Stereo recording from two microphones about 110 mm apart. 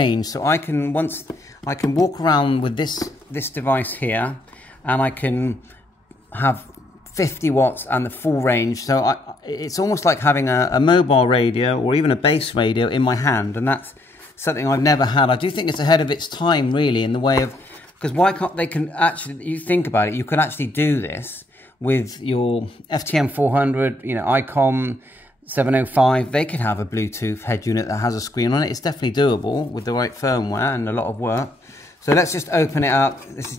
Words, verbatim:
So I can once I can walk around with this this device here, and I can have fifty watts and the full range. So I, it's almost like having a, a mobile radio or even a base radio in my hand, and that's something I've never had. I do think it's ahead of its time, really, in the way of, because why can't they can actually, you think about it, you can actually do this with your F T M four hundred, you know, ICOM seven oh five. They could have a Bluetooth head unit that has a screen on it. It's definitely doable with the right firmware and a lot of work. So let's just open it up. This is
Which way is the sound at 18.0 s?
10° left (ahead or behind).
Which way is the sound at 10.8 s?
50° left (ahead or behind).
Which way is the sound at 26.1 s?
10° left (ahead or behind).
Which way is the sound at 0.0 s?
40° left (ahead or behind).